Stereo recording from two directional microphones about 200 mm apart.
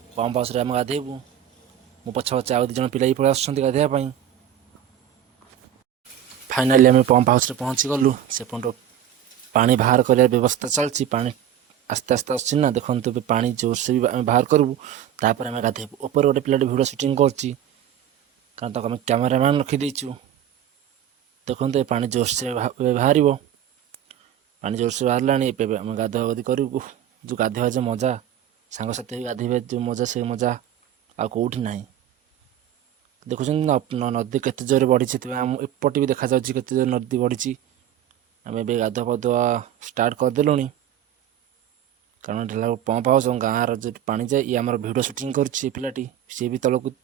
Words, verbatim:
କମ୍ ବସ୍ରେ ଆମେ ଗାଧେଇବୁ। ମୋ ପଛ ପଛେ ଆଉ ଦୁଇ ଜଣ ପିଲା ବି ପଳେଇ ଆସୁଛନ୍ତି ଗାଧେଇବା ପାଇଁ। ଫାଇନାଲି ଆମେ ପମ୍ପ ହାଉସ୍ରେ ପହଞ୍ଚିଗଲୁ। ସେପଟୁ ପାଣି ବାହାର କରିବାର ବ୍ୟବସ୍ଥା ଚାଲିଛି। ପାଣି ଆସ୍ତେ ଆସ୍ତେ ଆସୁଛି ନା, ଦେଖନ୍ତୁ ଏବେ ପାଣି ଜୋରସେ ବି ଆମେ ବାହାର କରିବୁ, ତାପରେ ଆମେ ଗାଧେଇବୁ। ଉପରେ ଗୋଟେ ପିଲାଟେ ଭିଡ଼ିଓ ସୁଟିଂ କରୁଛି, କାରଣ ତାକୁ ଆମେ କ୍ୟାମେରାମ୍ୟାନ୍ ରଖିଦେଇଛୁ। ଦେଖନ୍ତୁ ଏ ପାଣି ଜୋରସେ ଏବେ ବାହାରିବ। ପାଣି ଜୋରସେ ବାହାରିଲାଣି। ଏବେ ଆମେ ଗାଧୁଆ ଗାଧି କରିବୁ। ଯେଉଁ ଗାଧୋଇବା ଯେ ମଜା, ସାଙ୍ଗସାଥି ହେଇ ଗାଧୋଇବା ଯେଉଁ ମଜା, ସେ ମଜା ଆଉ କେଉଁଠି ନାହିଁ। ଦେଖୁଛନ୍ତି ନା ନଦୀ କେତେ ଜୋରରେ ବଢ଼ିଛି। ସେଥିପାଇଁ ଆମ ଏପଟେ ବି ଦେଖାଯାଉଛି କେତେ ଜୋରରେ ନଦୀ ବଢ଼ିଛି। ଆମେ ଏବେ ଗାଧୁଆ ପାଧୁଆ ଷ୍ଟାର୍ଟ କରିଦେଲୁଣି, କାରଣ ଏଠି ହେଲା ପମ୍ପ ହାଉସ୍ ଗାଁର ଯେଉଁ ପାଣି ଯାଏ। ଇଏ ଆମର ଭିଡ଼ିଓ ସୁଟିଂ କରୁଛି ଏ ପିଲାଟି, ସିଏ ବି ତଳକୁ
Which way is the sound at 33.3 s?
35° right (ahead or behind).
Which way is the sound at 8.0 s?
45° right (ahead or behind).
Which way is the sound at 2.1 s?
30° right (ahead or behind).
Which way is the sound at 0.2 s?
30° right (ahead or behind).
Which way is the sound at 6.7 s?
45° right (ahead or behind).